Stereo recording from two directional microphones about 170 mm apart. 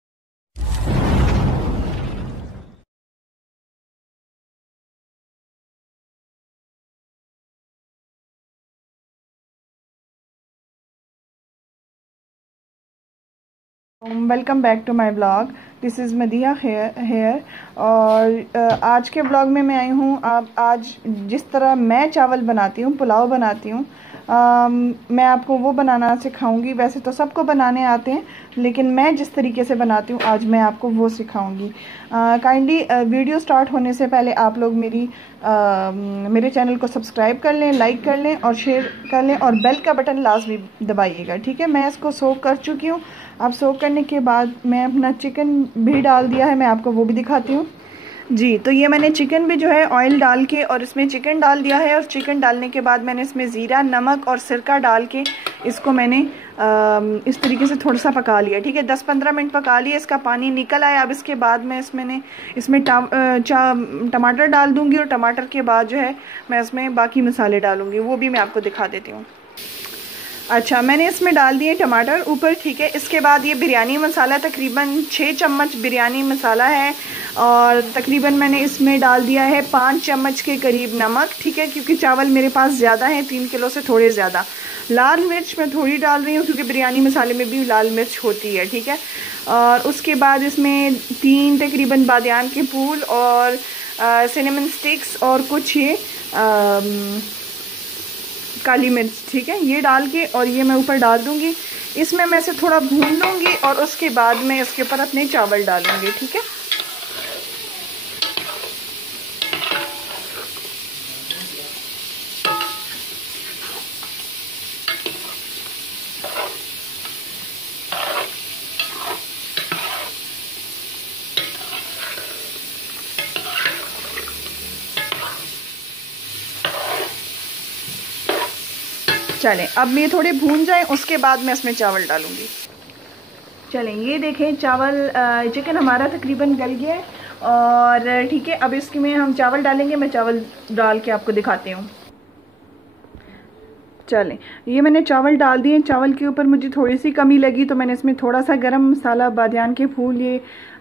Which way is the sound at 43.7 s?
10° right (ahead or behind).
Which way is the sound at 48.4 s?
15° right (ahead or behind).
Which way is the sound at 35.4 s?
Centre (ahead or behind).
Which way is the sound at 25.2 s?
15° right (ahead or behind).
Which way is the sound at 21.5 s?
15° right (ahead or behind).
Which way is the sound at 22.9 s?
5° left (ahead or behind).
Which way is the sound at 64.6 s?
15° right (ahead or behind).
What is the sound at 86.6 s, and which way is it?
Speech, 10° right (ahead or behind).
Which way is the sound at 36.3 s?
15° right (ahead or behind).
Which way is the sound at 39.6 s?
15° right (ahead or behind).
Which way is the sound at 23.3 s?
10° right (ahead or behind).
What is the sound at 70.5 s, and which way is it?
Speech, 15° right (ahead or behind).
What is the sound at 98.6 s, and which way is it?
Speech, 15° right (ahead or behind).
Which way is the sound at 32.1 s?
15° right (ahead or behind).